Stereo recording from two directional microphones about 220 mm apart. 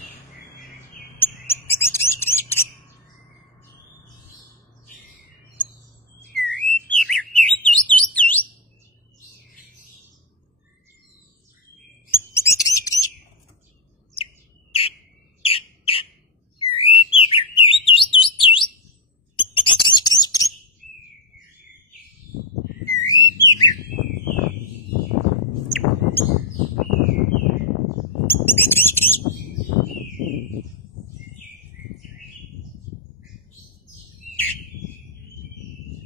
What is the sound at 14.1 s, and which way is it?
Bird, 25° left (ahead or behind).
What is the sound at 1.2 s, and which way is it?
Bird, 10° left (ahead or behind).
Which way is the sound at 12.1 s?
10° left (ahead or behind).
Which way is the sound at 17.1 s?
25° left (ahead or behind).